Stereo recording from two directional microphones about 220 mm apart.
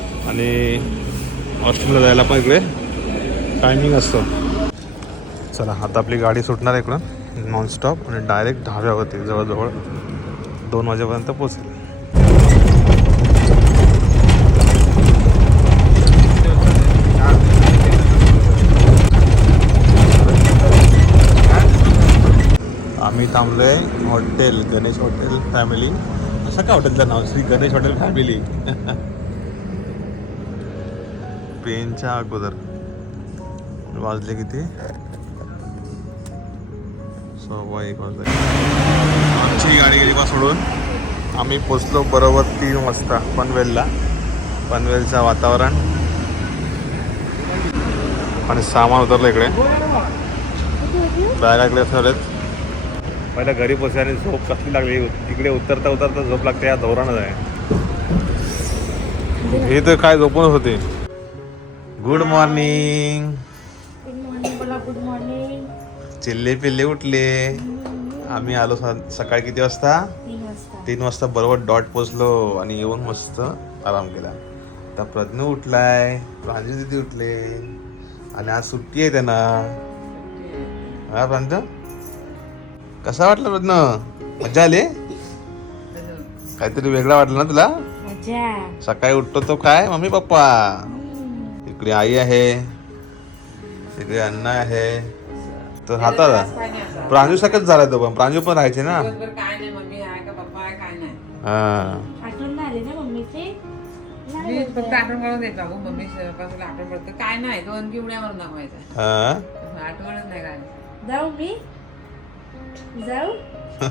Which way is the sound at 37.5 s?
20° right (ahead or behind).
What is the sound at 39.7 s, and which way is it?
Speech, 20° right (ahead or behind).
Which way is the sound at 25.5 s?
20° left (ahead or behind).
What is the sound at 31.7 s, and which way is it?
Speech, 5° right (ahead or behind).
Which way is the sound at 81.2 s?
5° left (ahead or behind).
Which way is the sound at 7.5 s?
15° right (ahead or behind).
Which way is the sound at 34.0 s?
5° right (ahead or behind).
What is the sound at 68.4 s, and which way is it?
A man's voice, 5° left (ahead or behind).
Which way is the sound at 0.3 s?
5° left (ahead or behind).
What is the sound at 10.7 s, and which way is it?
Speech, 10° right (ahead or behind).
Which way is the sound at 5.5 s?
10° right (ahead or behind).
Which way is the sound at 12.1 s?
Centre (ahead or behind).